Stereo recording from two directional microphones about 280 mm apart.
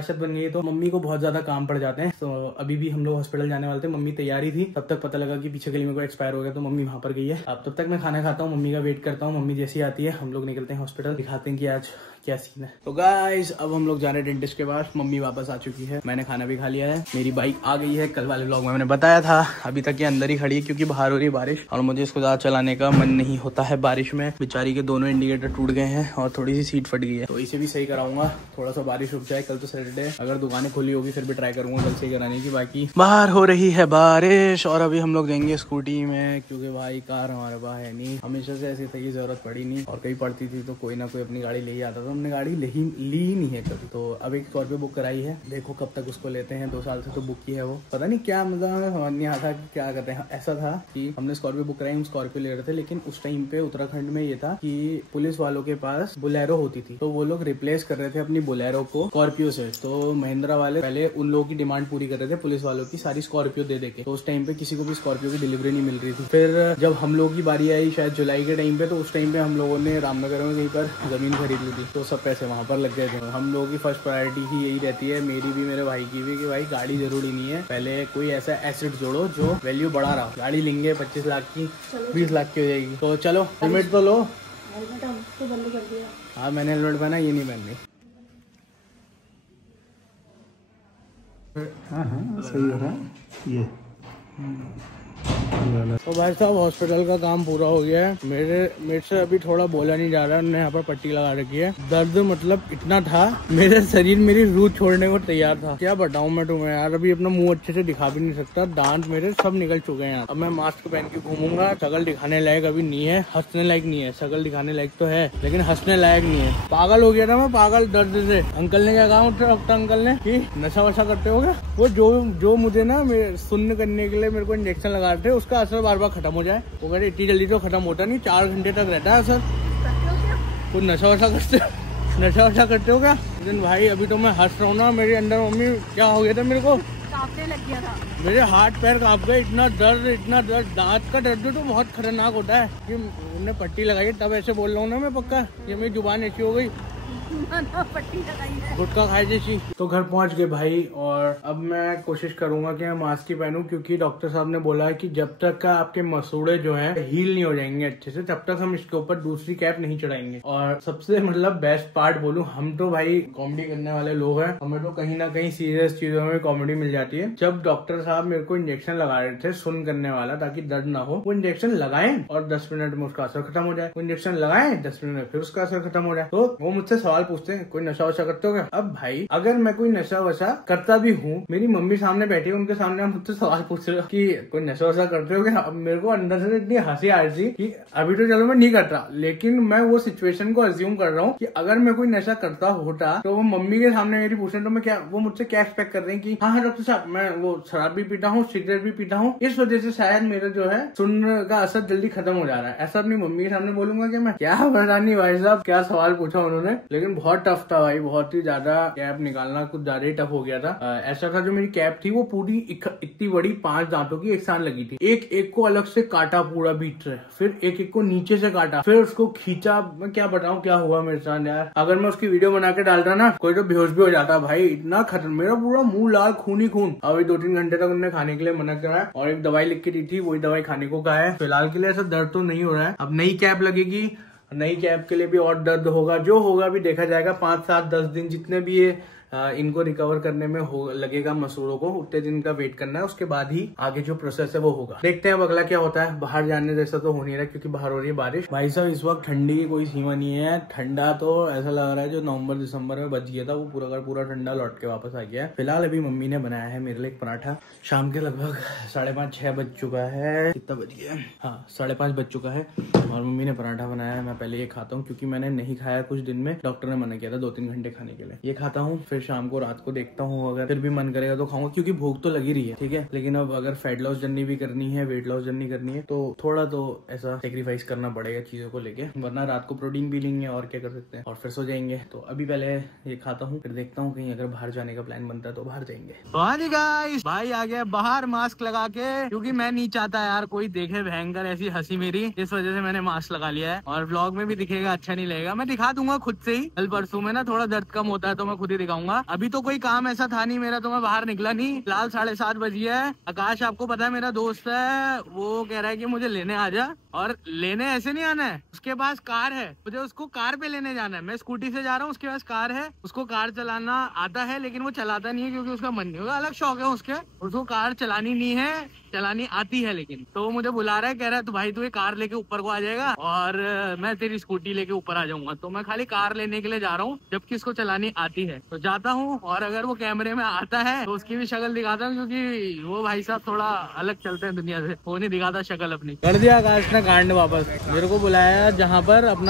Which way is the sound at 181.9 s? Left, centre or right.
Centre.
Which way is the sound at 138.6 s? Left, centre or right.
Left.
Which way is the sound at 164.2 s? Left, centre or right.
Centre.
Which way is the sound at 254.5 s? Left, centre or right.
Centre.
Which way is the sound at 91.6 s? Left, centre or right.
Centre.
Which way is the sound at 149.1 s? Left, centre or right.
Centre.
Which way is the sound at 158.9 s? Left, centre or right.
Centre.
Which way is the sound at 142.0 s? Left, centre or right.
Centre.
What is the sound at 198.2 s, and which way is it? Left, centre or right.
Speech, centre.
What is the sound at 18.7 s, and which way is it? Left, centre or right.
A man's voice, centre.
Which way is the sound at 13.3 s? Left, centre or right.
Centre.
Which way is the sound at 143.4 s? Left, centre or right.
Centre.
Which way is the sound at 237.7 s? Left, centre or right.
Centre.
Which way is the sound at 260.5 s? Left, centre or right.
Left.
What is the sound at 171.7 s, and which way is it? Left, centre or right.
Speech, centre.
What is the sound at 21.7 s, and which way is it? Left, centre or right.
A man's voice, centre.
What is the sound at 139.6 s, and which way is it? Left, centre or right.
Speech, left.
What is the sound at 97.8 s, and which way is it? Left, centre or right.
Speech, centre.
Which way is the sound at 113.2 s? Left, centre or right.
Centre.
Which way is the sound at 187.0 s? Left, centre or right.
Centre.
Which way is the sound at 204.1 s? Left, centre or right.
Centre.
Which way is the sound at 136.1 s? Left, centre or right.
Centre.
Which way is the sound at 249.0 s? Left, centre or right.
Centre.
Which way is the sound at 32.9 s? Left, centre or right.
Centre.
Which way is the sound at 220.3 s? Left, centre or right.
Centre.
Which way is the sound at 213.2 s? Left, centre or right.
Centre.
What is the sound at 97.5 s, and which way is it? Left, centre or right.
Speech, left.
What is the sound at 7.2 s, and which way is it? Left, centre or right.
Speech, centre.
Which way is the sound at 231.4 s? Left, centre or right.
Centre.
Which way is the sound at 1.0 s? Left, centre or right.
Centre.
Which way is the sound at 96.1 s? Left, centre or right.
Centre.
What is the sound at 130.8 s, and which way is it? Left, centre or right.
Speech, left.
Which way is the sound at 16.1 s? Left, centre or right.
Centre.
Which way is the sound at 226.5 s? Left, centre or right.
Centre.